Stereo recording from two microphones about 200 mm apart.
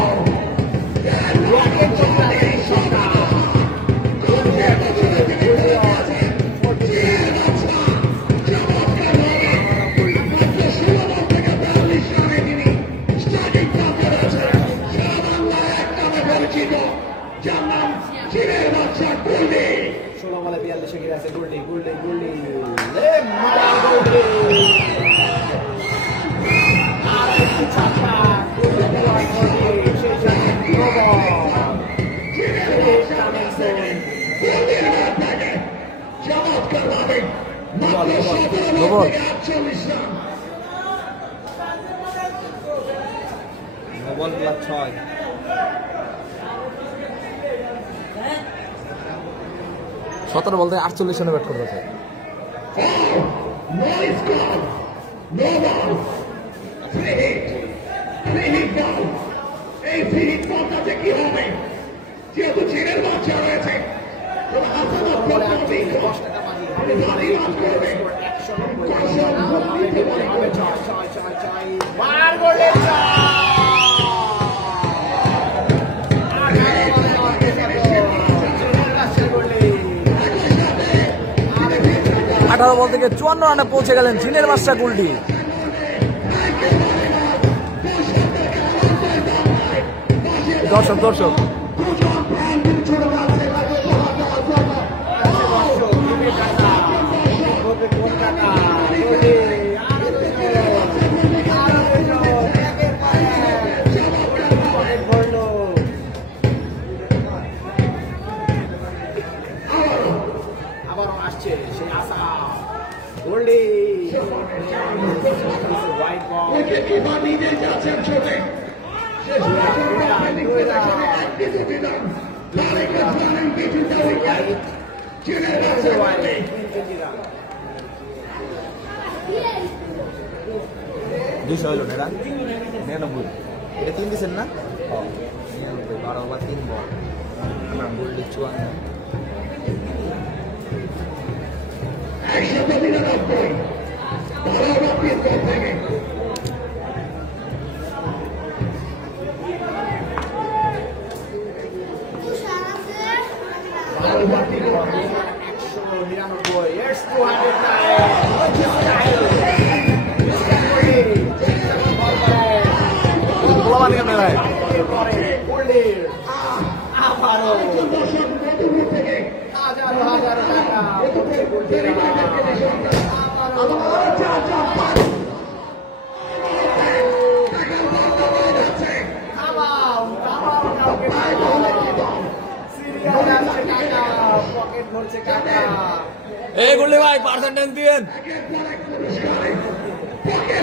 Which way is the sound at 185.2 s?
50° left (ahead or behind).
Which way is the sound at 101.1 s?
50° left (ahead or behind).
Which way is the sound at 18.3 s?
50° left (ahead or behind).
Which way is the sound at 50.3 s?
20° right (ahead or behind).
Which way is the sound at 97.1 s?
40° left (ahead or behind).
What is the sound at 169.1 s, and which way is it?
Chatter, 50° left (ahead or behind).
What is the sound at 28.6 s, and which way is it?
Music, 50° left (ahead or behind).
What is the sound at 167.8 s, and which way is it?
Chatter, 35° left (ahead or behind).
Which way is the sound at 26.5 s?
60° left (ahead or behind).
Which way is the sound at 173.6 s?
15° left (ahead or behind).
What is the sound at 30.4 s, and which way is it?
Music, 50° left (ahead or behind).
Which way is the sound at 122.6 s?
50° left (ahead or behind).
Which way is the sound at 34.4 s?
50° left (ahead or behind).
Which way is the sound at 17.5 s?
50° left (ahead or behind).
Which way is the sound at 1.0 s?
50° left (ahead or behind).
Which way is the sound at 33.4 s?
50° left (ahead or behind).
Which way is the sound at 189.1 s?
55° left (ahead or behind).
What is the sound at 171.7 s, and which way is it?
A man's voice, 50° left (ahead or behind).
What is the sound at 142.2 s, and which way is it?
Speech, 50° left (ahead or behind).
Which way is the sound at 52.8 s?
50° left (ahead or behind).